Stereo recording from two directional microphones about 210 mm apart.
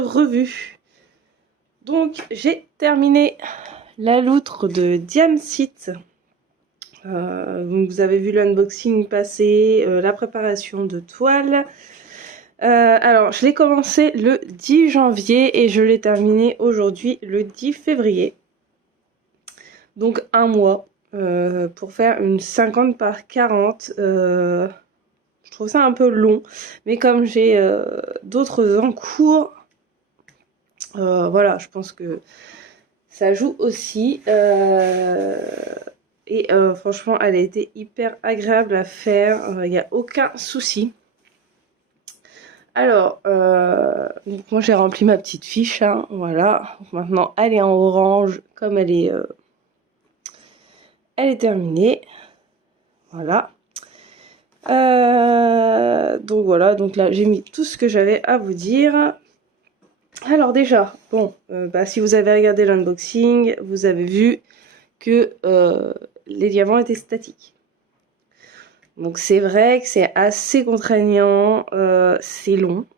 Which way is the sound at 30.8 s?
45° right (ahead or behind).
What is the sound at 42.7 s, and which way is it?
Speech, 60° right (ahead or behind).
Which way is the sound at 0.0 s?
55° right (ahead or behind).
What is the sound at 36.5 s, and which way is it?
Speech, 50° right (ahead or behind).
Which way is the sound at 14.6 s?
45° right (ahead or behind).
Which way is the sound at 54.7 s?
25° right (ahead or behind).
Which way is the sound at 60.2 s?
45° right (ahead or behind).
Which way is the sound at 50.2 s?
25° right (ahead or behind).